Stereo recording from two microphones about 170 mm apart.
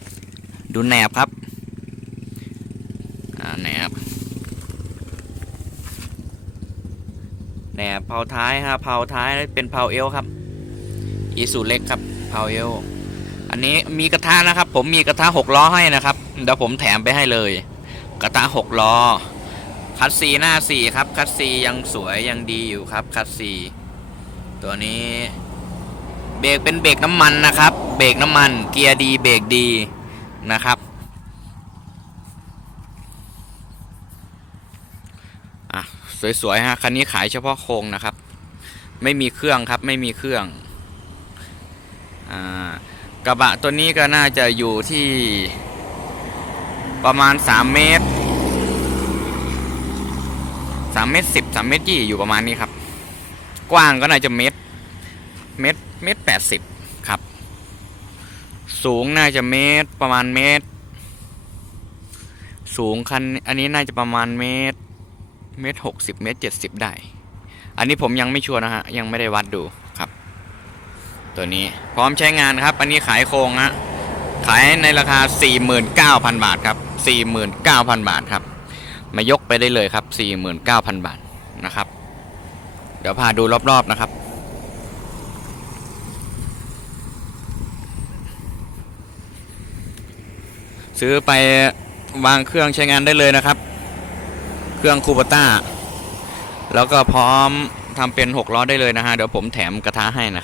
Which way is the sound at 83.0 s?
10° left (ahead or behind).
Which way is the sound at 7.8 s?
10° right (ahead or behind).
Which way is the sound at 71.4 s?
5° right (ahead or behind).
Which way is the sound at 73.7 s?
50° left (ahead or behind).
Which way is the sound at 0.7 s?
15° left (ahead or behind).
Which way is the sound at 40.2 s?
5° right (ahead or behind).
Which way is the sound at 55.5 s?
10° right (ahead or behind).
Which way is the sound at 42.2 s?
5° right (ahead or behind).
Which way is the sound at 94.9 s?
20° left (ahead or behind).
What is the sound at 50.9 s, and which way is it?
A man's voice, 10° right (ahead or behind).